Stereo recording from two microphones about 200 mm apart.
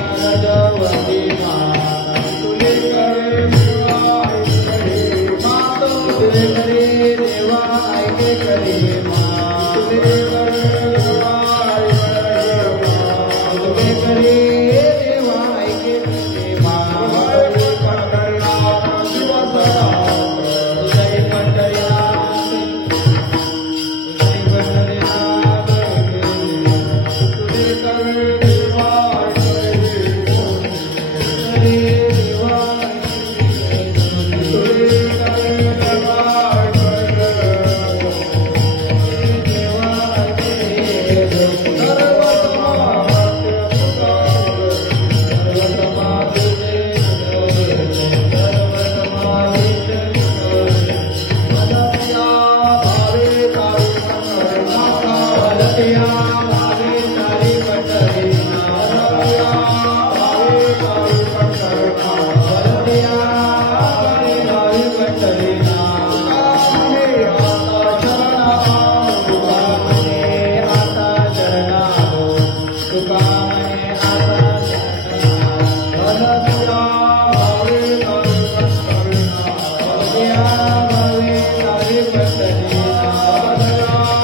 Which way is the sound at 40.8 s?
65° left (ahead or behind).